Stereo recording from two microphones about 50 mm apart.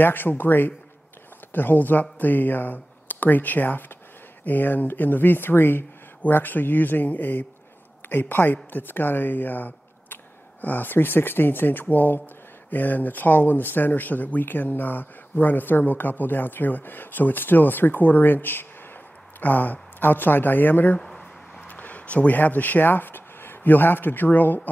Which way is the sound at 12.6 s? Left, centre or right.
Left.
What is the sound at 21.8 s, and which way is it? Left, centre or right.
Speech, left.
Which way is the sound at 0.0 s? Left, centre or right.
Left.